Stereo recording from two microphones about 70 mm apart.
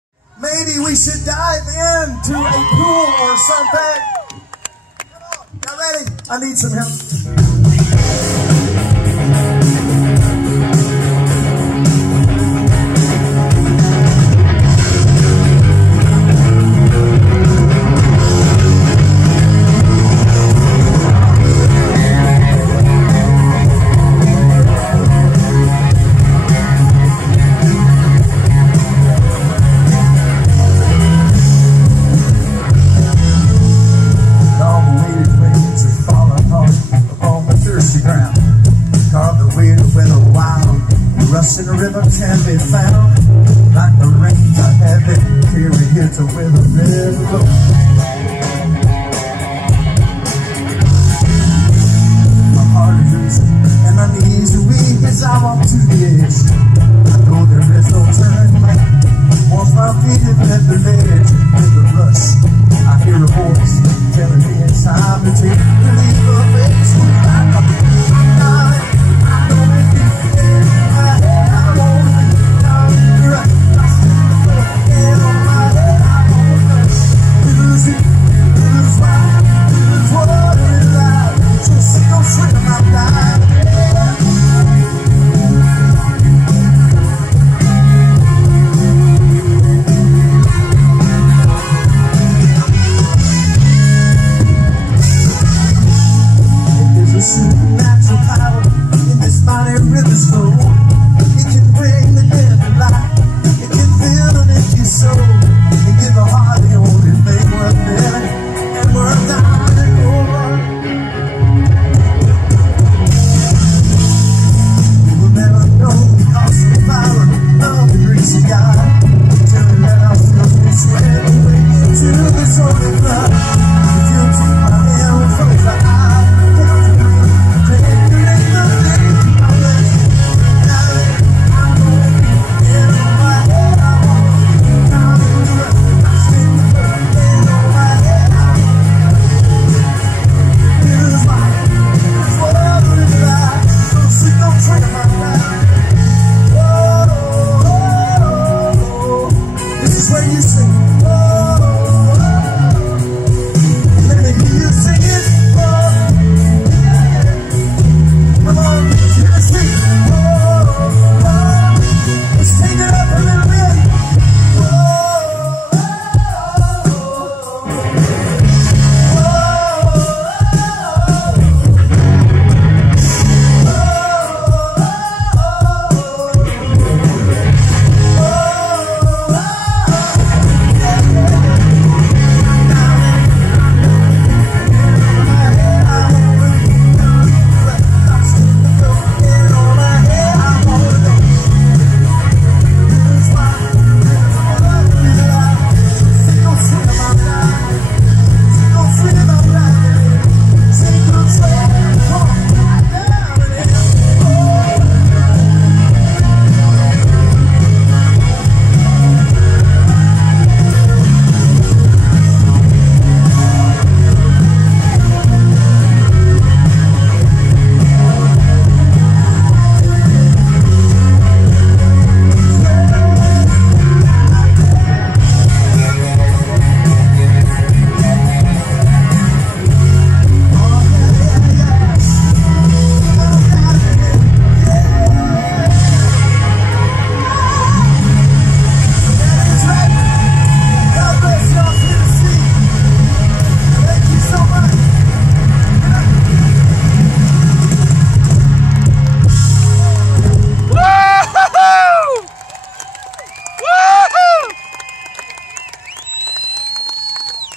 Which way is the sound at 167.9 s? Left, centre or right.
Left.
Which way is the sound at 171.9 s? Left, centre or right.
Left.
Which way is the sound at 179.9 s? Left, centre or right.
Left.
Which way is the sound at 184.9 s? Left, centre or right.
Left.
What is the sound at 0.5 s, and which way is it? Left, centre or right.
Speech, left.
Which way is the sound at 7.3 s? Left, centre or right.
Left.